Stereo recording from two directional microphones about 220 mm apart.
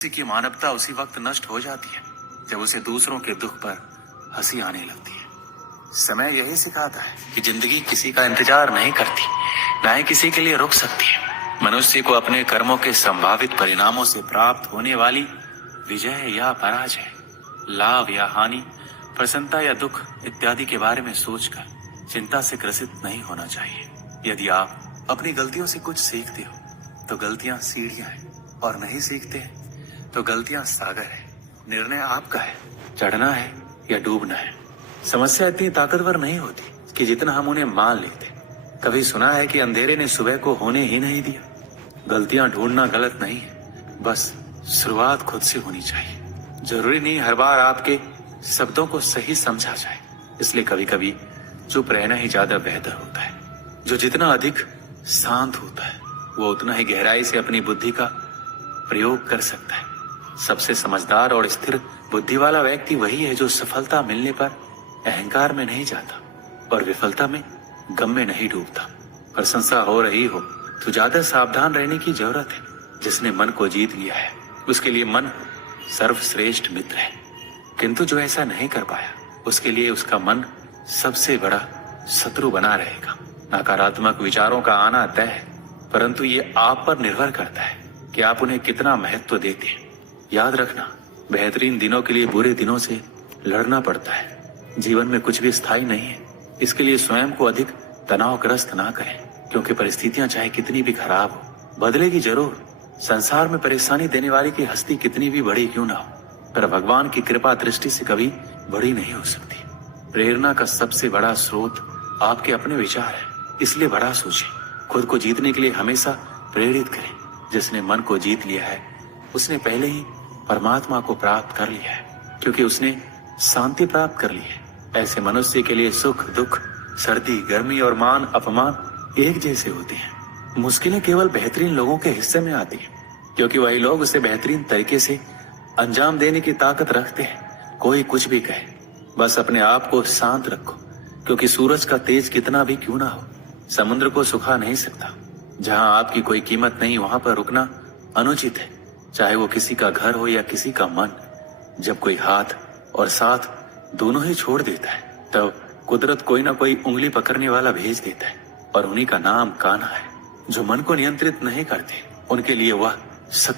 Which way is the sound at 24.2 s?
15° left (ahead or behind).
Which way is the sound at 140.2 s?
20° left (ahead or behind).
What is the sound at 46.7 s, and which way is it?
Speech, 15° left (ahead or behind).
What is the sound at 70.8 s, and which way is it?
A man's voice, 15° left (ahead or behind).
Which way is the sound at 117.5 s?
20° left (ahead or behind).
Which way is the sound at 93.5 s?
20° left (ahead or behind).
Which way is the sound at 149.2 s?
20° left (ahead or behind).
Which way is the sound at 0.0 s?
15° left (ahead or behind).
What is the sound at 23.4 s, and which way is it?
Music, 15° left (ahead or behind).